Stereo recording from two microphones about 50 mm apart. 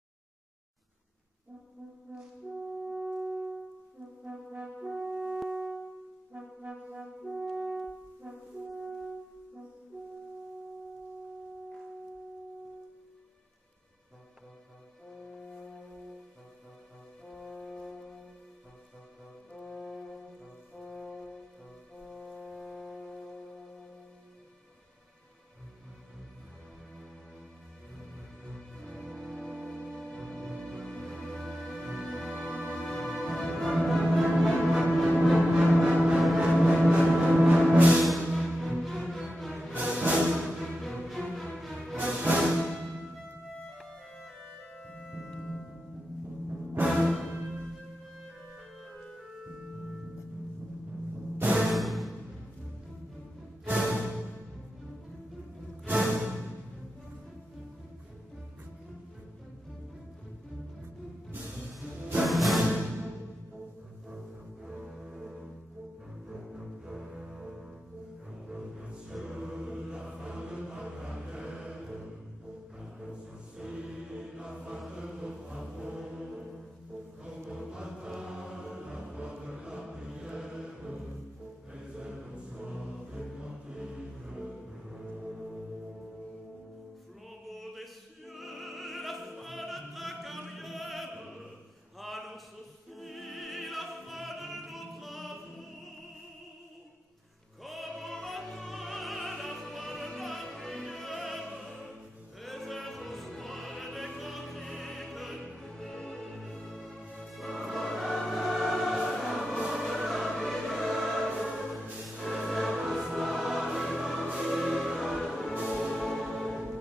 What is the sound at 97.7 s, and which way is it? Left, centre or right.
Opera, centre.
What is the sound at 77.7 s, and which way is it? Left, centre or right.
Mantra, centre.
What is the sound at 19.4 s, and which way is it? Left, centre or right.
Brass instrument, centre.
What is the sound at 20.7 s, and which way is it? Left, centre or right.
Brass instrument, centre.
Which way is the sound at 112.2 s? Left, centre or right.
Centre.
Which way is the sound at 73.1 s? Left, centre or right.
Centre.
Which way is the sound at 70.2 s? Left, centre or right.
Centre.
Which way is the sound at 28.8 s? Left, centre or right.
Centre.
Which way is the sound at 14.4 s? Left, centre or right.
Centre.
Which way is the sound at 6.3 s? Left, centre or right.
Right.